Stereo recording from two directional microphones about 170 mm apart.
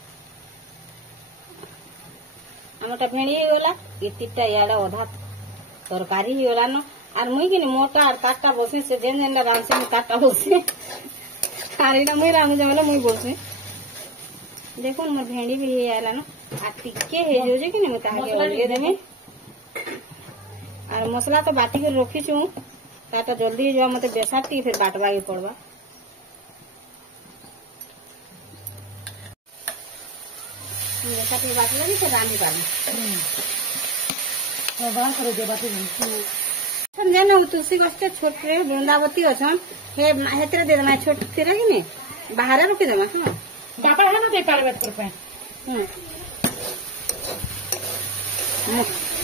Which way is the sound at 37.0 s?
55° right (ahead or behind).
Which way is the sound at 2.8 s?
40° right (ahead or behind).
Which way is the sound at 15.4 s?
45° right (ahead or behind).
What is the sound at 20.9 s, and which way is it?
Speech, 45° right (ahead or behind).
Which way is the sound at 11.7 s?
45° right (ahead or behind).